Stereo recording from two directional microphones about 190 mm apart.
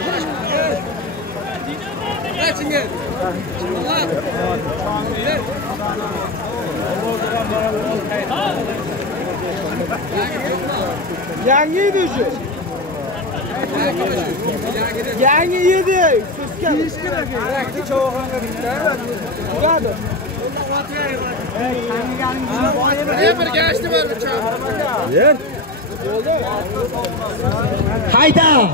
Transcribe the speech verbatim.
Yangi yedi şu. Yangi yedi. Suska. Rakti çoğunga bitti. Buradır. Ne bir geçti var bıçağı. Hayda.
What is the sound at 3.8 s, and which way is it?
Speech, 55° right (ahead or behind).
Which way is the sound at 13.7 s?
55° right (ahead or behind).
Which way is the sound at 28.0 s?
50° right (ahead or behind).